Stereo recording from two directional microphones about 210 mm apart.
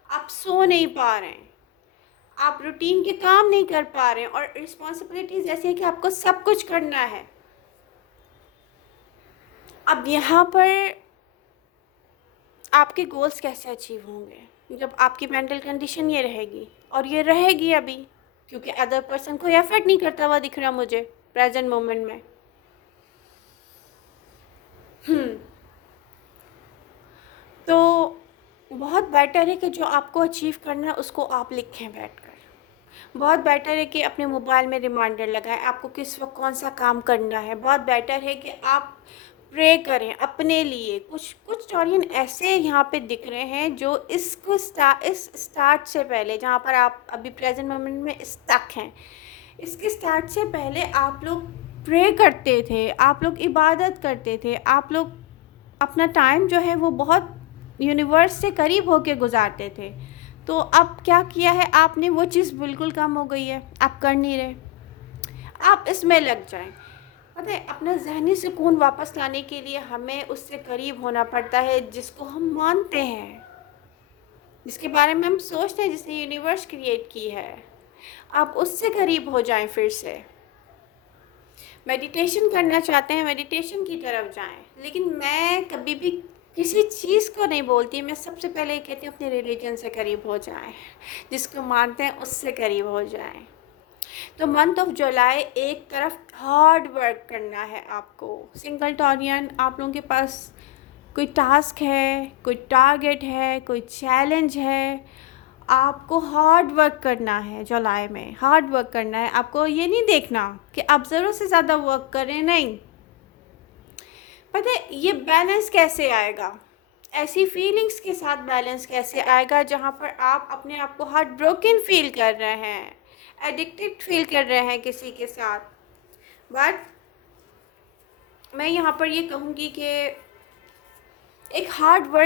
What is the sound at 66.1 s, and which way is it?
A woman's voice, 40° left (ahead or behind).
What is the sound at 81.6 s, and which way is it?
A woman's voice, 35° left (ahead or behind).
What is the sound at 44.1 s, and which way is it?
A woman's voice, 35° left (ahead or behind).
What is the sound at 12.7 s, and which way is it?
A woman's voice, 40° left (ahead or behind).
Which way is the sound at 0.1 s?
30° left (ahead or behind).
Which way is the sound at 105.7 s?
30° left (ahead or behind).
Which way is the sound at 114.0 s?
35° left (ahead or behind).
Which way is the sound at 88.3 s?
40° left (ahead or behind).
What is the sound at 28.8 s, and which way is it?
A woman's voice, 35° left (ahead or behind).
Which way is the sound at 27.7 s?
35° left (ahead or behind).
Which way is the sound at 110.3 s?
40° left (ahead or behind).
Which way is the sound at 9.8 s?
35° left (ahead or behind).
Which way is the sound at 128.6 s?
40° left (ahead or behind).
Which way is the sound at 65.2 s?
40° left (ahead or behind).